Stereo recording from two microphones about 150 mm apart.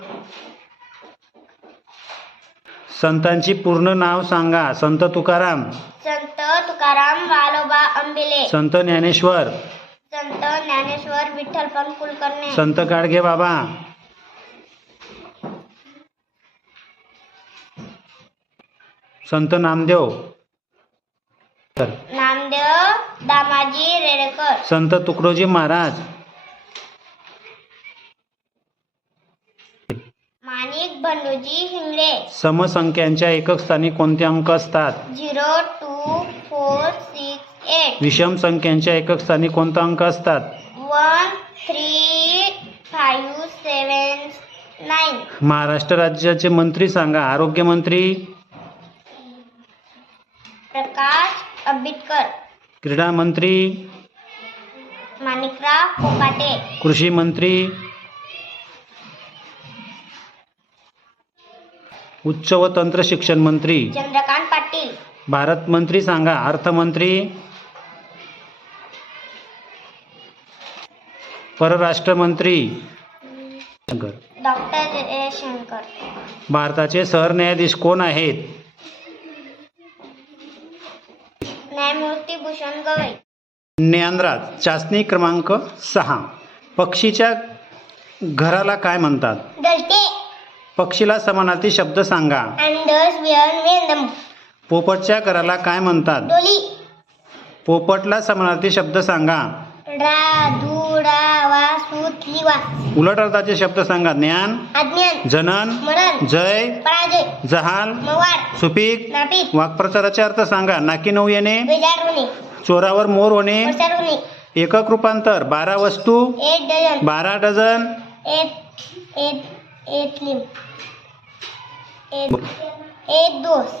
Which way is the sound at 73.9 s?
5° left (ahead or behind).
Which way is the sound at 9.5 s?
Centre (ahead or behind).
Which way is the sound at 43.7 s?
Centre (ahead or behind).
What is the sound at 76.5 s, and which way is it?
A man's voice, 10° left (ahead or behind).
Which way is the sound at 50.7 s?
5° left (ahead or behind).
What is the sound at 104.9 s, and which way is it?
A man's voice, 20° left (ahead or behind).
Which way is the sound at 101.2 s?
15° left (ahead or behind).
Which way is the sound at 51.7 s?
10° left (ahead or behind).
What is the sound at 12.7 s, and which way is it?
A man's voice, 5° left (ahead or behind).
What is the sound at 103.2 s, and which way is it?
A man's voice, 5° left (ahead or behind).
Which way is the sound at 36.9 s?
Centre (ahead or behind).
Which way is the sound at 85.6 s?
20° right (ahead or behind).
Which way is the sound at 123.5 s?
20° left (ahead or behind).